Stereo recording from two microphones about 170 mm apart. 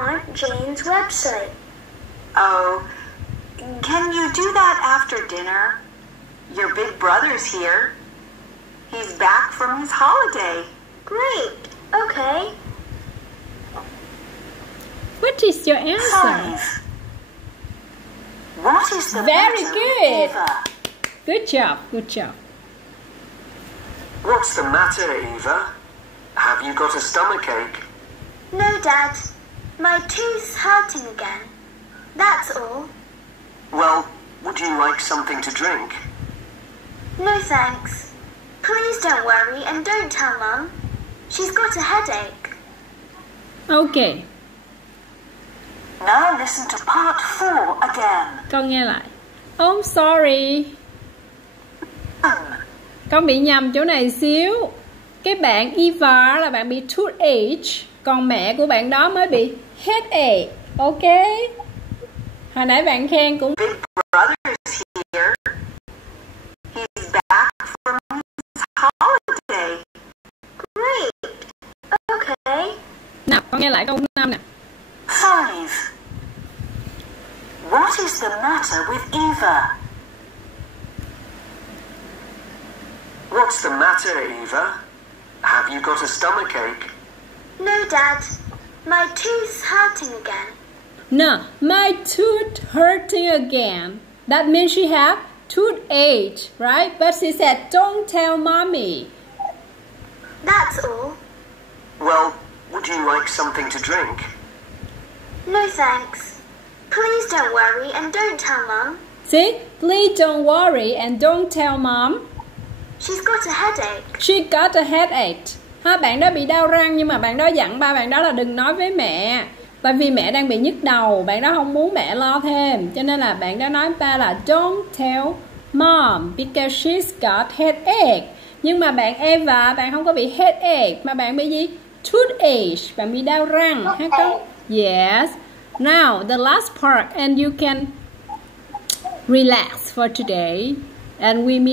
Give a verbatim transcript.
Aunt Jane's website. Oh, can you do that after dinner? Your big brother's here. He's back from his holiday. Great. Okay. What is your answer? Five. What is the Very good. Eva? Good job. Good job. What's the matter, Eva? Have you got a stomachache? No, Dad. My tooth's hurting again. That's all. Well, would you like something to drink? No, thanks. Please don't worry and don't tell Mum. She's got a headache. Okay. Now listen to part four again. Con nghe lại. I'm sorry. Um. Con bị nhầm chỗ này xíu. Cái bạn Eva là bạn bị toothache, còn mẹ của bạn đó mới bị headache. Ok. Hồi nãy bạn khen cũng. Big brother's here. He's back from his holiday. Great. Okay. Nào, con nghe lại câu năm nè. Five. What is the matter with Eva? What's the matter, Eva? Have you got a stomachache? No, Dad. My tooth's hurting again. No, my tooth hurting again. That means she have toothache, right? But she said, don't tell Mommy. That's all. Well, would you like something to drink? No, thanks. Please don't worry and don't tell Mum. See? Please don't worry and don't tell Mom. She's got a headache. She got a headache. Ha, bạn đó bị đau răng nhưng mà bạn đó dặn ba bạn đó là đừng nói với mẹ. Bởi vì mẹ đang bị nhức đầu, bạn đó không muốn mẹ lo thêm. Cho nên là bạn đó nói ba là don't tell Mom because she's got headache. Nhưng mà bạn Eva, bạn không có bị headache mà bạn bị gì? Toothache, bạn bị đau răng. Ha con? Yes. Now the last part and you can relax for today and we meet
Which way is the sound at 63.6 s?
5° right (ahead or behind).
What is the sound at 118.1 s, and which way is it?
A woman's voice, 30° left (ahead or behind).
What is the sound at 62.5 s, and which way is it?
A woman's voice, 30° left (ahead or behind).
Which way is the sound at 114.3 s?
30° left (ahead or behind).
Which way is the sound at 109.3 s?
35° left (ahead or behind).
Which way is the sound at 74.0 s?
35° left (ahead or behind).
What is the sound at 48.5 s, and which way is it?
A woman's voice, 40° left (ahead or behind).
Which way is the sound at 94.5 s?
30° left (ahead or behind).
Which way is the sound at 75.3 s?
5° right (ahead or behind).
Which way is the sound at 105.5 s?
5° right (ahead or behind).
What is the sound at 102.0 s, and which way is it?
A man's voice, 5° right (ahead or behind).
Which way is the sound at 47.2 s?
5° right (ahead or behind).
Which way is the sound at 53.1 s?
35° left (ahead or behind).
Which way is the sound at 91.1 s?
35° left (ahead or behind).